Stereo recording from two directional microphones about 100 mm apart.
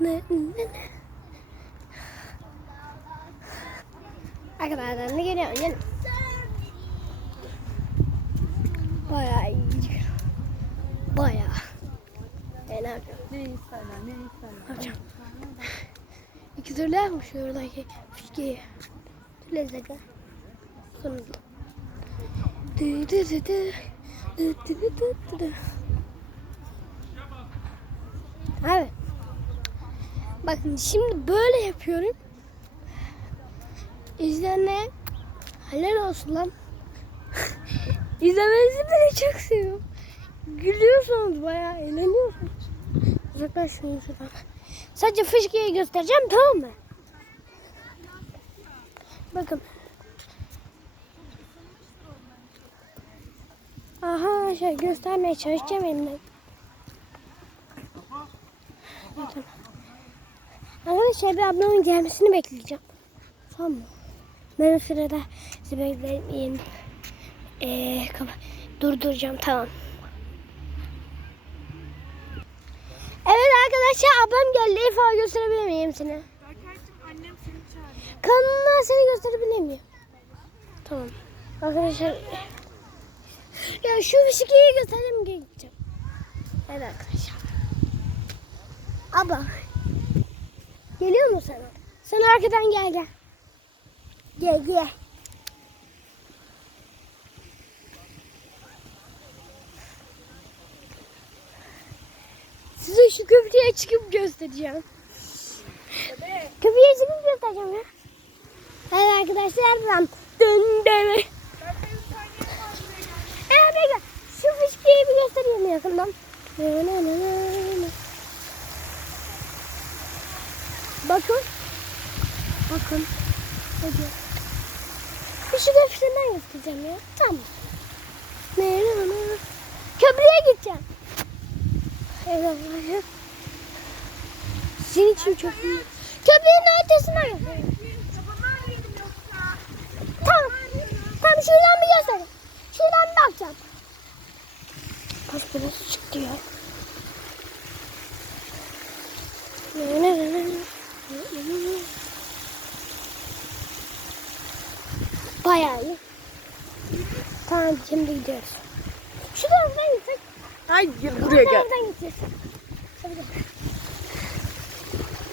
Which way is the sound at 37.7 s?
10° left (ahead or behind).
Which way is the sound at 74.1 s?
15° right (ahead or behind).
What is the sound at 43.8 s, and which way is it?
Speech, 50° left (ahead or behind).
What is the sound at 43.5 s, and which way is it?
Speech, 30° left (ahead or behind).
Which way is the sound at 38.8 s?
25° left (ahead or behind).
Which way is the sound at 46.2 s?
20° left (ahead or behind).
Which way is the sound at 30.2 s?
5° left (ahead or behind).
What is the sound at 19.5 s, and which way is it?
A child's voice, 10° left (ahead or behind).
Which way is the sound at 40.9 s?
20° left (ahead or behind).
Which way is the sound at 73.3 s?
Centre (ahead or behind).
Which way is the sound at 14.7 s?
10° left (ahead or behind).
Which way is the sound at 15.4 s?
5° left (ahead or behind).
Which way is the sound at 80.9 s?
15° left (ahead or behind).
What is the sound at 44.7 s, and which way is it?
Speech, 5° right (ahead or behind).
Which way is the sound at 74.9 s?
20° left (ahead or behind).